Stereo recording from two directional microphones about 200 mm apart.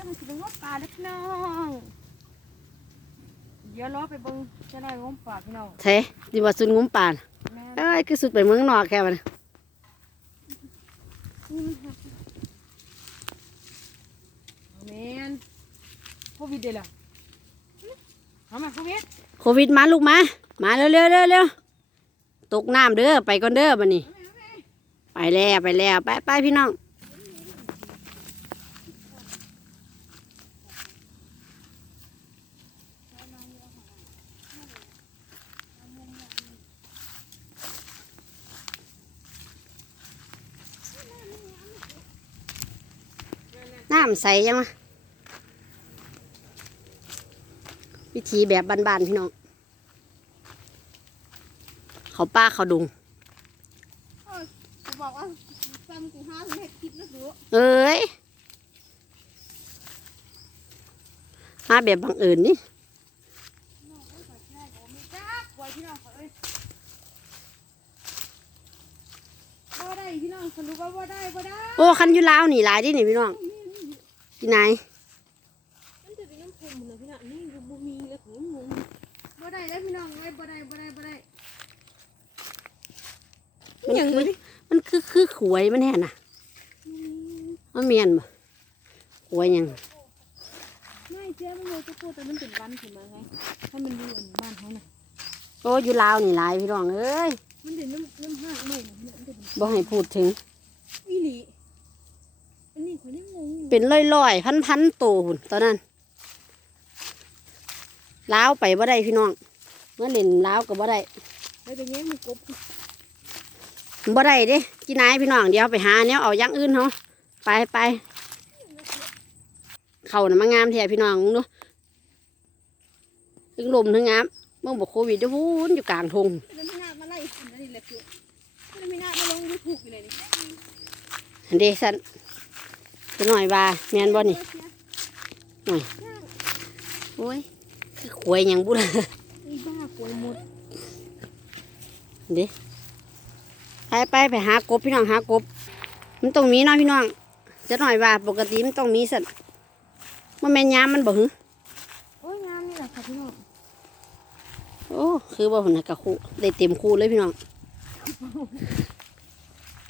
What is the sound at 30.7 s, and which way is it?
Walk, 5° right (ahead or behind).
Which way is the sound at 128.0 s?
Centre (ahead or behind).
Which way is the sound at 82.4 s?
15° right (ahead or behind).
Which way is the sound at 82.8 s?
5° left (ahead or behind).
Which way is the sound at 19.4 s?
5° right (ahead or behind).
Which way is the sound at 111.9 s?
Centre (ahead or behind).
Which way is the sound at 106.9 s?
Centre (ahead or behind).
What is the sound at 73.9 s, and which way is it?
Bird, 15° right (ahead or behind).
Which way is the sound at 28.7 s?
5° right (ahead or behind).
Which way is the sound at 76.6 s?
5° right (ahead or behind).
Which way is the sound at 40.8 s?
Centre (ahead or behind).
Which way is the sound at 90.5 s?
10° left (ahead or behind).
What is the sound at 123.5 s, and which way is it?
Speech, 5° right (ahead or behind).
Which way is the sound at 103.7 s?
5° right (ahead or behind).